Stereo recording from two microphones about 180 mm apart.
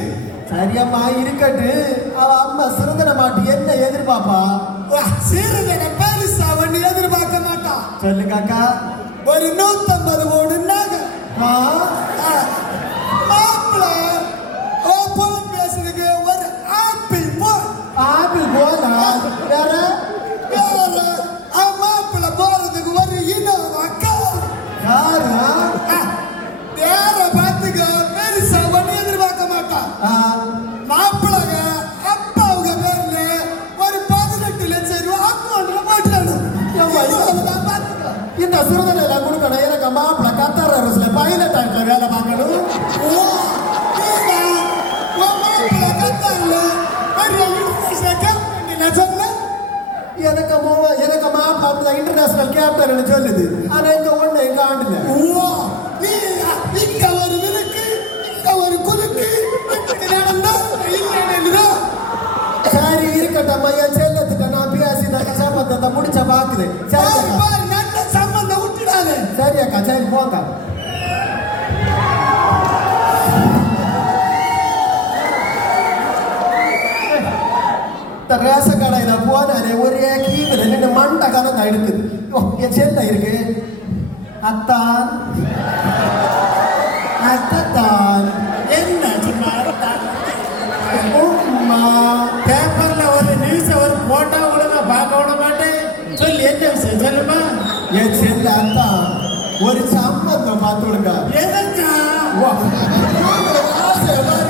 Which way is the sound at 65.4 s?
50° left (ahead or behind).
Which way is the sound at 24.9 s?
45° left (ahead or behind).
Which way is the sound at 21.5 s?
50° left (ahead or behind).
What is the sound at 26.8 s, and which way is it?
Music, 50° left (ahead or behind).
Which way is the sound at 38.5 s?
50° left (ahead or behind).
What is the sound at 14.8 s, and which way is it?
Music, 55° left (ahead or behind).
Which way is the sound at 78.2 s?
45° left (ahead or behind).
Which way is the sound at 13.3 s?
50° left (ahead or behind).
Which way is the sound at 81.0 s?
50° left (ahead or behind).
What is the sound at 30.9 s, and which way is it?
Music, 50° left (ahead or behind).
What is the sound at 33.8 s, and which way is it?
Music, 50° left (ahead or behind).